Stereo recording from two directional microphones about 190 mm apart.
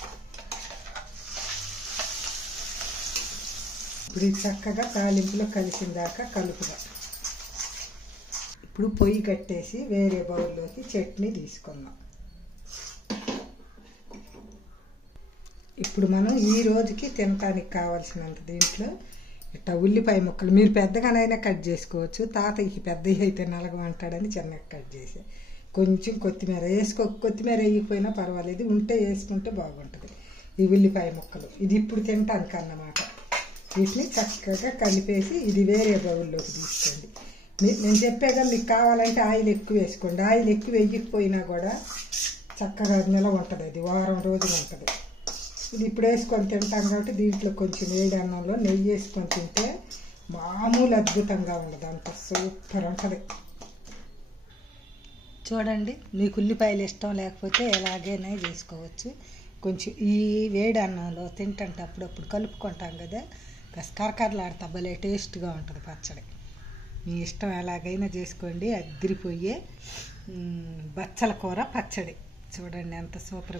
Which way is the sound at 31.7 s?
45° left (ahead or behind).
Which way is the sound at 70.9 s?
Centre (ahead or behind).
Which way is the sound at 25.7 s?
50° left (ahead or behind).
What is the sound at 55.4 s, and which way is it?
Speech, centre (ahead or behind).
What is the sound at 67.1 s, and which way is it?
Speech, centre (ahead or behind).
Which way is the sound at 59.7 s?
Centre (ahead or behind).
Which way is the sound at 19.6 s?
55° left (ahead or behind).